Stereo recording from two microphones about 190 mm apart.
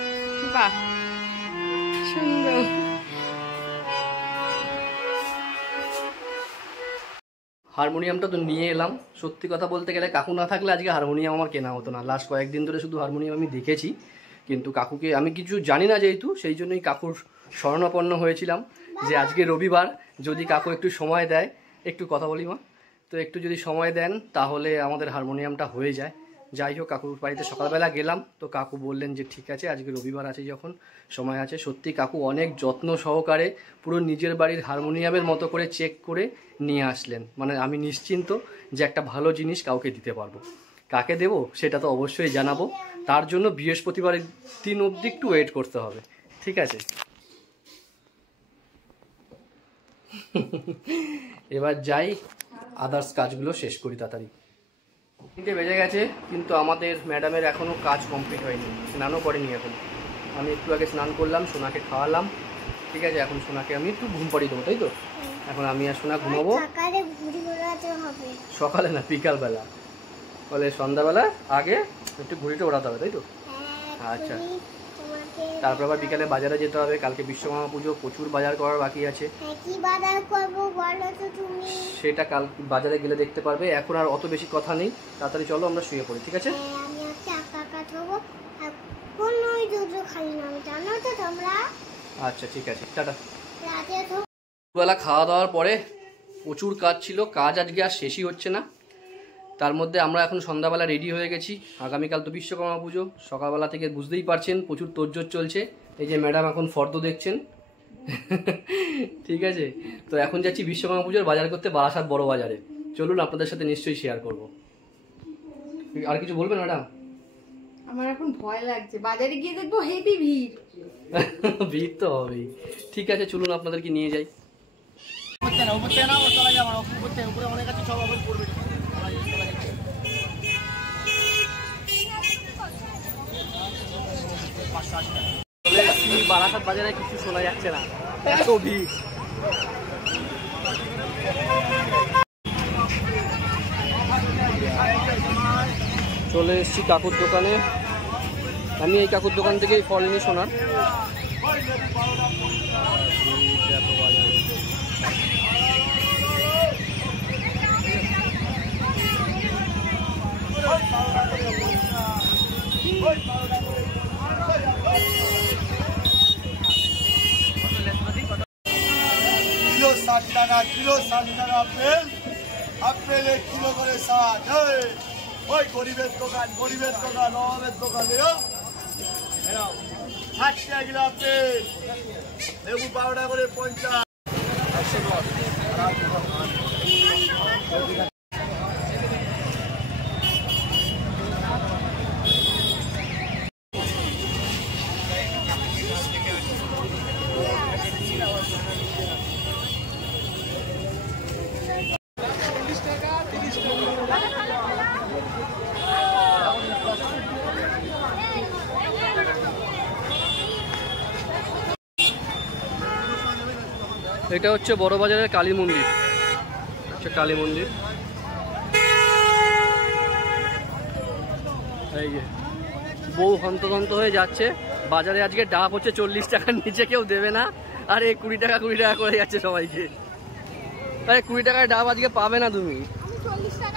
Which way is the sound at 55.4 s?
10° right (ahead or behind).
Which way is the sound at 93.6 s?
20° right (ahead or behind).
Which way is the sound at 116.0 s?
Centre (ahead or behind).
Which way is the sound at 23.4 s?
5° right (ahead or behind).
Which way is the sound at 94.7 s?
Centre (ahead or behind).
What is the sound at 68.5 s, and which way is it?
Speech, 10° right (ahead or behind).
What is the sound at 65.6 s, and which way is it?
Speech, 5° right (ahead or behind).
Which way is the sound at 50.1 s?
40° right (ahead or behind).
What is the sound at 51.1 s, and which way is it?
Speech, 5° right (ahead or behind).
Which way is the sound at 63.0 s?
5° right (ahead or behind).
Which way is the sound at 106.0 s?
10° right (ahead or behind).